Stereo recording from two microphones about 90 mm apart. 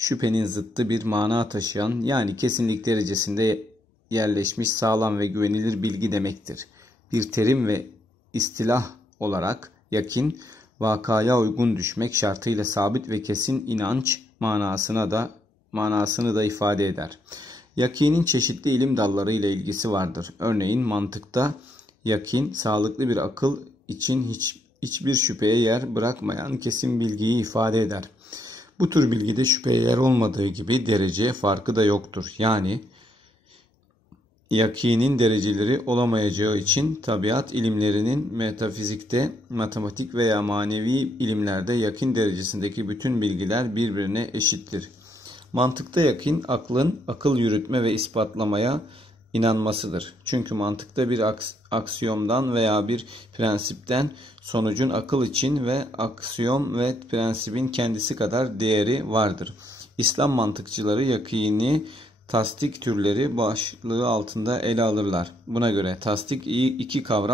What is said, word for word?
şüphenin zıttı bir mana taşıyan, yani kesinlik derecesinde yerleşmiş sağlam ve güvenilir bilgi demektir. Bir terim ve istilah olarak yakin, vakaya uygun düşmek şartıyla sabit ve kesin inanç manasına da manasını da ifade eder. Yakinin çeşitli ilim dalları ile ilgisi vardır. Örneğin mantıkta yakin, sağlıklı bir akıl için hiç, hiçbir şüpheye yer bırakmayan kesin bilgiyi ifade eder. Bu tür bilgide şüpheye yer olmadığı gibi derece farkı da yoktur. Yani yakinin dereceleri olamayacağı için tabiat ilimlerinin metafizikte, matematik veya manevi ilimlerde yakin derecesindeki bütün bilgiler birbirine eşittir. Mantıkta yakin, aklın akıl yürütme ve ispatlamaya inanmasıdır. Çünkü mantıkta bir aks aksiyomdan veya bir prensipten sonucun akıl için ve aksiyom ve prensibin kendisi kadar değeri vardır. İslam mantıkçıları yakini tasdik türleri başlığı altında ele alırlar. Buna göre tasdik iki kavram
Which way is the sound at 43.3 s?
70° right (ahead or behind).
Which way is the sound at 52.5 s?
85° right.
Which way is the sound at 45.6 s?
65° right (ahead or behind).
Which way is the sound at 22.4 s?
50° right (ahead or behind).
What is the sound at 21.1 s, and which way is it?
Speech, 45° right (ahead or behind).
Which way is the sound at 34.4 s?
75° right (ahead or behind).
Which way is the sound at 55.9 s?
50° right (ahead or behind).